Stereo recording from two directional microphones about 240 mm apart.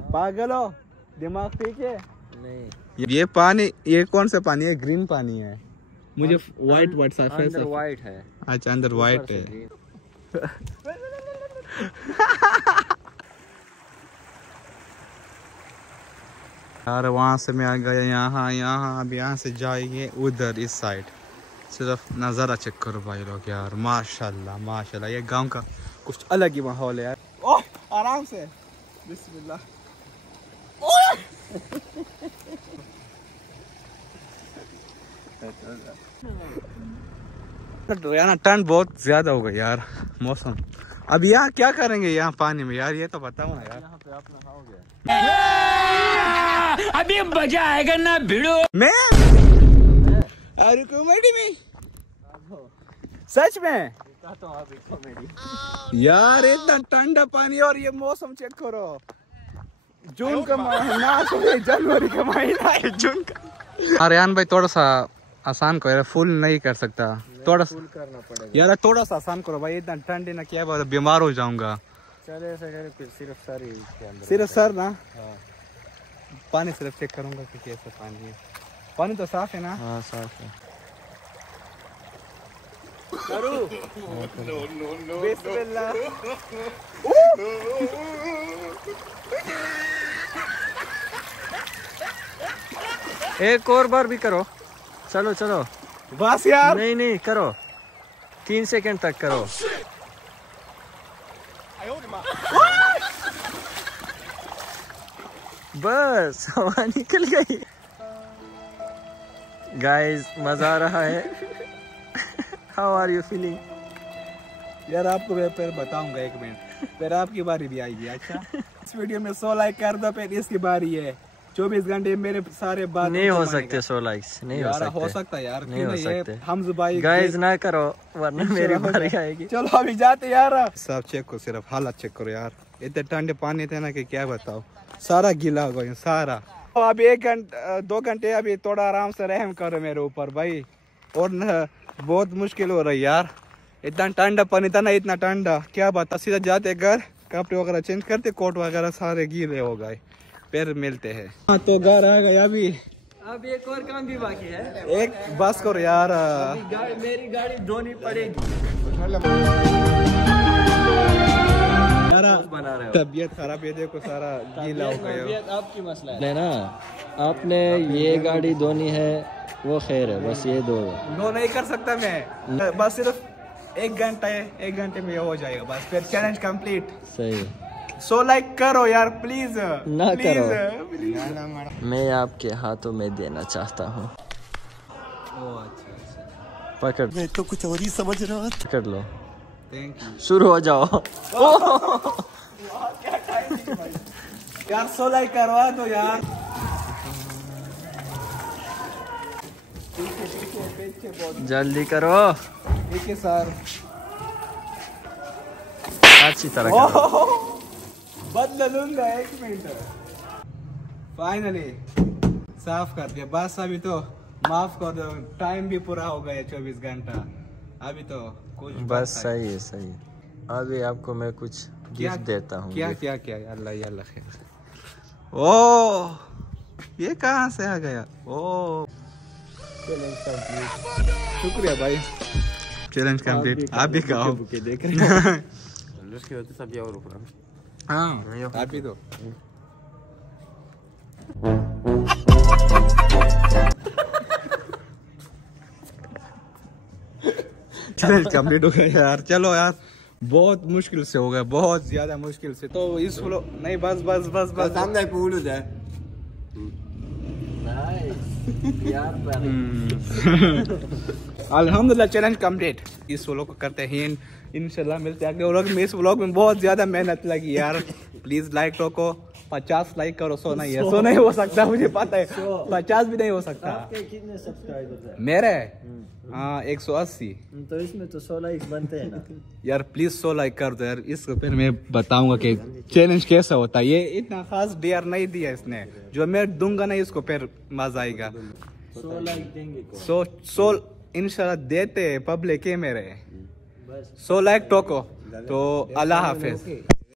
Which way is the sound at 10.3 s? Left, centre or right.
Centre.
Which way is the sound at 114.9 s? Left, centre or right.
Centre.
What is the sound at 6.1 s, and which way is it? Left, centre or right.
Speech, left.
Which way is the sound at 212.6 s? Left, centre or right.
Centre.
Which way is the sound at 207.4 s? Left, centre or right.
Centre.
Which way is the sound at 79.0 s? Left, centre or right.
Centre.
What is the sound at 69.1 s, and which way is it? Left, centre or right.
Speech, centre.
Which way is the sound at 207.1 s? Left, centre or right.
Centre.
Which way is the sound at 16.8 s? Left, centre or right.
Centre.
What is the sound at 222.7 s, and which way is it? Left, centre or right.
A man's voice, centre.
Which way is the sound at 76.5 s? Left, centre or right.
Centre.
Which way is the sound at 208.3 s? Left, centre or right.
Centre.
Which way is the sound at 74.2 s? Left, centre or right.
Centre.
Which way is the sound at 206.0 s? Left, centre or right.
Centre.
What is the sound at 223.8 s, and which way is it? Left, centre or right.
Speech, right.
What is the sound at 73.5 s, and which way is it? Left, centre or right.
Speech, centre.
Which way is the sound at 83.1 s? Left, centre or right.
Centre.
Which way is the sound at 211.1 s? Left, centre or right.
Centre.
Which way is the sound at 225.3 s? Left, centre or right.
Centre.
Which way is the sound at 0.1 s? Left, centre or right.
Centre.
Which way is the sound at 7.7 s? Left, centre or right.
Centre.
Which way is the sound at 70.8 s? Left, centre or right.
Centre.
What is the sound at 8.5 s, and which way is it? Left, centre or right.
Speech, left.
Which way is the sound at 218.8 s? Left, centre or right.
Centre.